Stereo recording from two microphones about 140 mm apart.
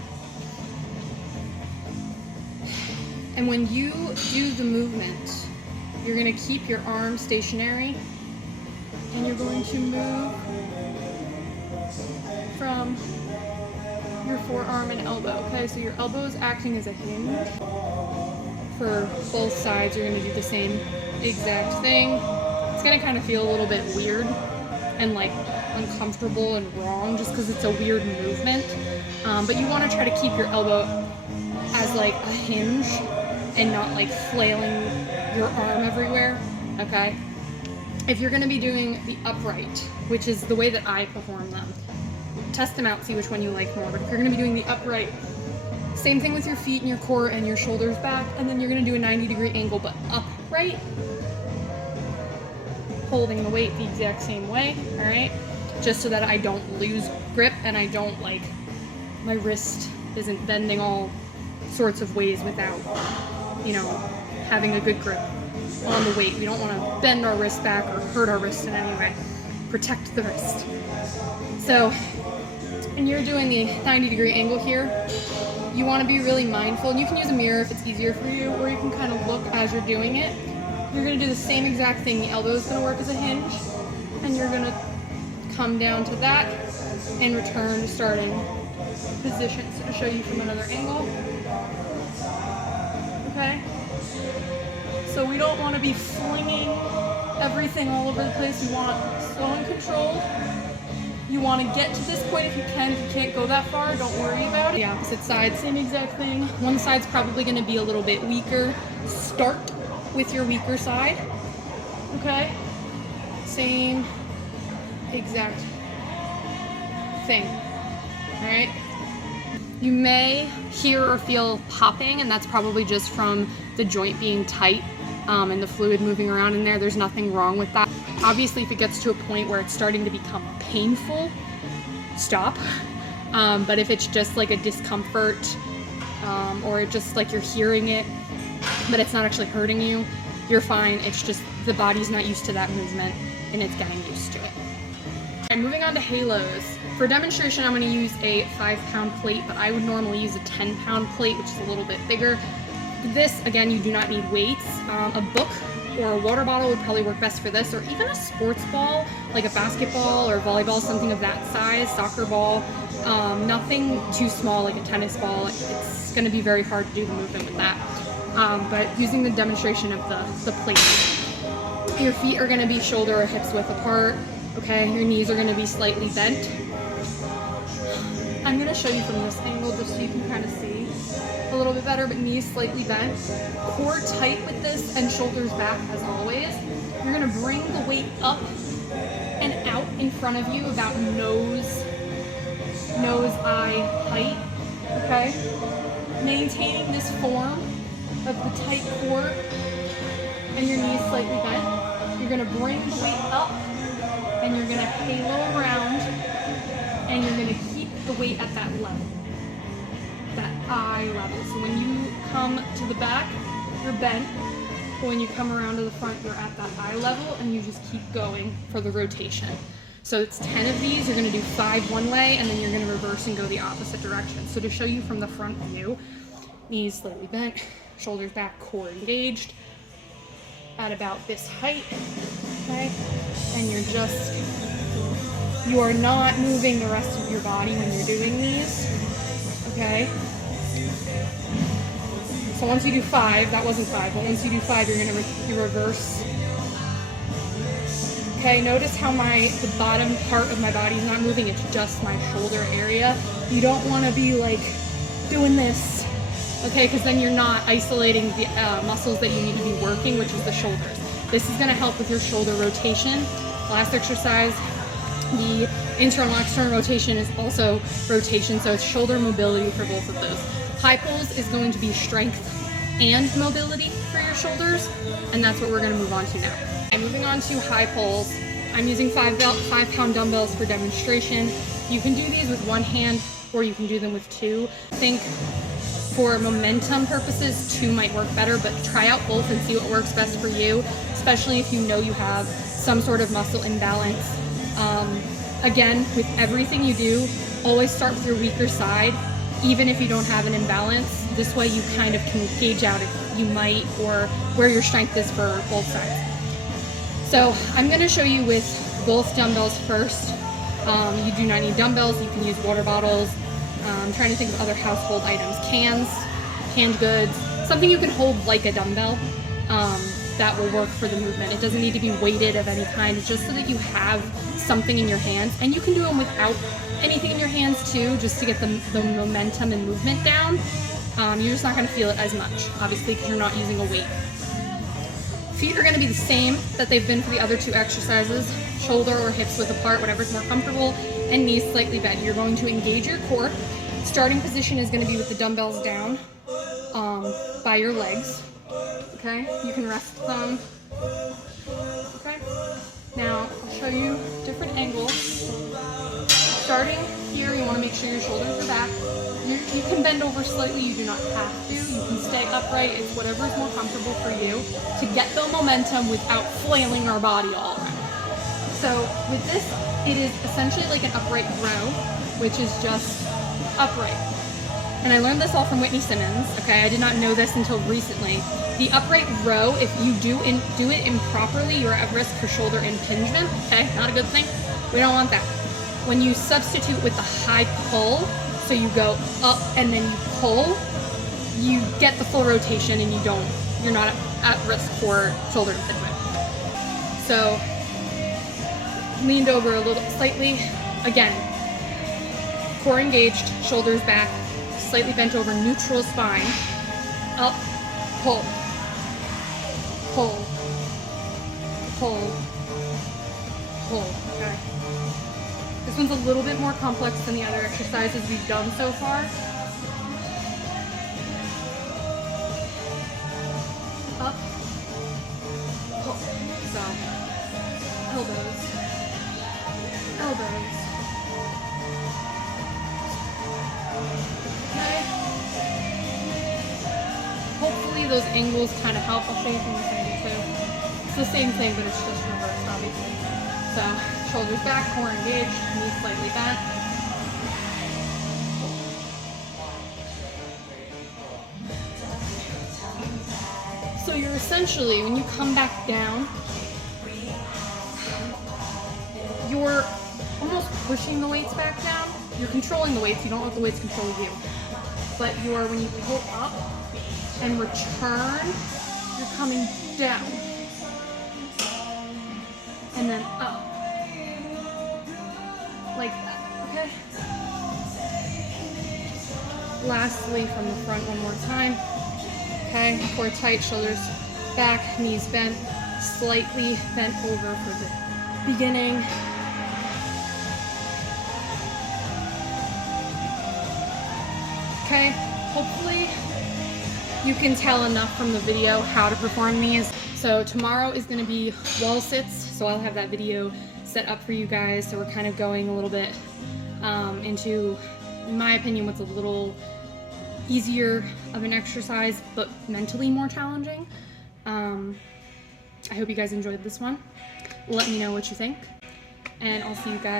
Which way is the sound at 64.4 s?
20° right (ahead or behind).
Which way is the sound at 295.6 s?
25° right (ahead or behind).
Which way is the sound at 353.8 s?
25° right (ahead or behind).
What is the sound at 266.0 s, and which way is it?
Speech, 25° right (ahead or behind).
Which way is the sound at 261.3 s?
25° right (ahead or behind).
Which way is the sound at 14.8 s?
25° right (ahead or behind).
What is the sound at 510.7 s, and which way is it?
Speech, 20° right (ahead or behind).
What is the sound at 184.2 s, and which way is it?
A woman's voice, 25° right (ahead or behind).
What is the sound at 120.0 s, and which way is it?
Speech, 30° right (ahead or behind).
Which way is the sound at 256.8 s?
30° right (ahead or behind).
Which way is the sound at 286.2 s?
25° right (ahead or behind).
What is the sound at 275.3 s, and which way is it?
Speech, 30° right (ahead or behind).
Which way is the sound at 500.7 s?
25° right (ahead or behind).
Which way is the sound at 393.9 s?
30° right (ahead or behind).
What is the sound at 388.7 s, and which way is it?
Speech, 25° right (ahead or behind).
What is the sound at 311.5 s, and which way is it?
A woman's voice, 25° right (ahead or behind).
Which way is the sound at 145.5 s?
25° right (ahead or behind).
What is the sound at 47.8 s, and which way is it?
A woman's voice, 25° right (ahead or behind).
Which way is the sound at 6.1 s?
25° right (ahead or behind).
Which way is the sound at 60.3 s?
30° right (ahead or behind).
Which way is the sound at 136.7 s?
25° right (ahead or behind).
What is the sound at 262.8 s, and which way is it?
Speech, 30° right (ahead or behind).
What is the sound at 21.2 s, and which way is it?
Speech, 25° right (ahead or behind).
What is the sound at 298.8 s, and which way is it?
A woman's voice, 25° right (ahead or behind).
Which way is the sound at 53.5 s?
35° right (ahead or behind).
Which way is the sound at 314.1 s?
25° right (ahead or behind).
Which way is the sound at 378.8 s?
25° right (ahead or behind).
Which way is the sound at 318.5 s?
25° right (ahead or behind).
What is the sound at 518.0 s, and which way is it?
Speech, 25° right (ahead or behind).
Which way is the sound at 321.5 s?
30° right (ahead or behind).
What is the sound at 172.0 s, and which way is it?
Speech, 30° right (ahead or behind).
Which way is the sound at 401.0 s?
20° right (ahead or behind).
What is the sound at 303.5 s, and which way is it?
A woman's voice, 25° right (ahead or behind).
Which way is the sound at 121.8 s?
30° right (ahead or behind).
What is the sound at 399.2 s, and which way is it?
Speech, 20° right (ahead or behind).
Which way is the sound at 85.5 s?
30° right (ahead or behind).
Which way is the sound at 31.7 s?
30° right (ahead or behind).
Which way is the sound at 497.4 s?
25° right (ahead or behind).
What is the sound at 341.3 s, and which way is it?
A woman's voice, 25° right (ahead or behind).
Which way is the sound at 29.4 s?
30° right (ahead or behind).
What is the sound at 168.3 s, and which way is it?
Speech, 25° right (ahead or behind).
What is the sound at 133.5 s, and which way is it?
Speech, 30° right (ahead or behind).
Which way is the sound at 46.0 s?
30° right (ahead or behind).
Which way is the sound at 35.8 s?
25° right (ahead or behind).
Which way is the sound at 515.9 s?
30° right (ahead or behind).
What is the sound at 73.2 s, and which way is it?
A woman's voice, 30° right (ahead or behind).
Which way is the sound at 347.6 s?
25° right (ahead or behind).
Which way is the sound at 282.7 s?
25° right (ahead or behind).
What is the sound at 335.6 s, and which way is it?
A woman's voice, 25° right (ahead or behind).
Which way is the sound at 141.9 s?
30° right (ahead or behind).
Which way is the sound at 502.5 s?
25° right (ahead or behind).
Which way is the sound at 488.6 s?
25° right (ahead or behind).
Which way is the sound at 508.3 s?
25° right (ahead or behind).